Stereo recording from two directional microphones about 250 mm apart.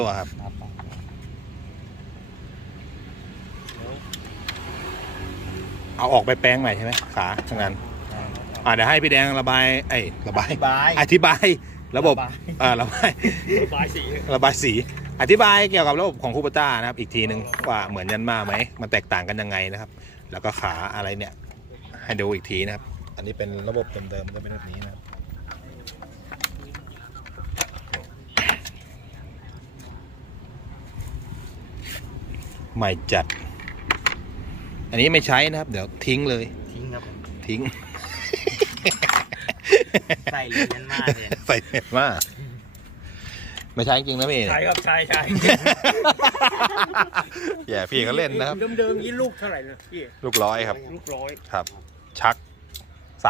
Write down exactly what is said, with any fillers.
ตัวครับเอาออกไปแปลงใหม่ใช่ไหมขาทั้งนั้นอ่าเดี๋ยวให้พี่แดงระบายไอ้ระบายอธิบายระบบอ่าระบายระบายสีระบายสีอธิบายเกี่ยวกับระบบของคูปต้านะครับอีกทีนึงว่าเหมือนยันมาไหมมันแตกต่างกันยังไงนะครับแล้วก็ขาอะไรเนี่ยให้ดูอีกทีนะครับอันนี้เป็นระบบเดิมๆก็เป็นแบบนี้นะครับใหม่จัดอันนี้ไม่ใช้นะครับเดี๋ยวทิ้งเลยทิ้งครับทิ้งใส่เลยยันมาเลยใส่ยันมาไม่ใช่จริงนะพี่ใช่ครับใช่ใช่อย่าพี่เขาเล่นนะครับเดิมๆยี่ลูกเท่าไหร่นะพี่ลูกร้อยครับลูกร้อยครับชักส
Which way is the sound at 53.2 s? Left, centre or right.
Centre.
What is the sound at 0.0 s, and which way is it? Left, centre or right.
Speech, centre.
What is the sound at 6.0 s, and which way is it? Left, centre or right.
Speech, centre.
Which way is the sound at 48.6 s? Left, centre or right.
Left.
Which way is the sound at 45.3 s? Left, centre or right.
Centre.